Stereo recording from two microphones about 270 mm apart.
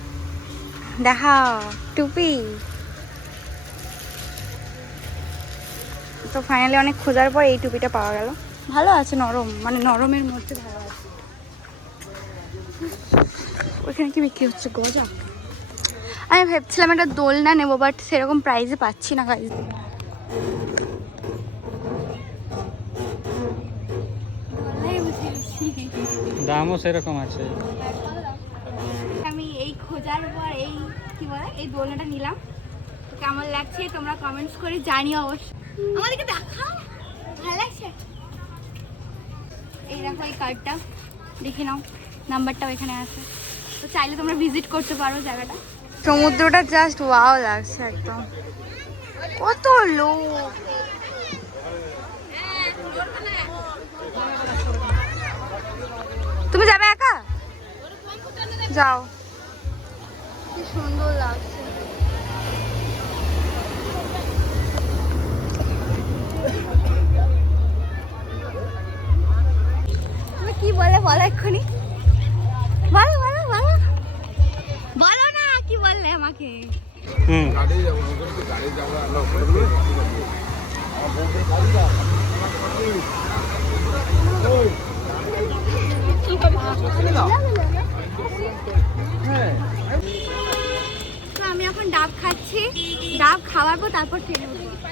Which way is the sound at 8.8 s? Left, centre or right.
Centre.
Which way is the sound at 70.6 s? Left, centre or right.
Centre.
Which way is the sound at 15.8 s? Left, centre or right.
Centre.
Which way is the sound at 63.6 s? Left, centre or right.
Centre.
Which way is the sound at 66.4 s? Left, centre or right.
Left.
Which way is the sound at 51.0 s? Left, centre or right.
Right.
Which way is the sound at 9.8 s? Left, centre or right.
Left.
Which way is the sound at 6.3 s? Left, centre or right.
Centre.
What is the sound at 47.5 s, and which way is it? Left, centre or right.
A woman's voice, centre.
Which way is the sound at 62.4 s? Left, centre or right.
Left.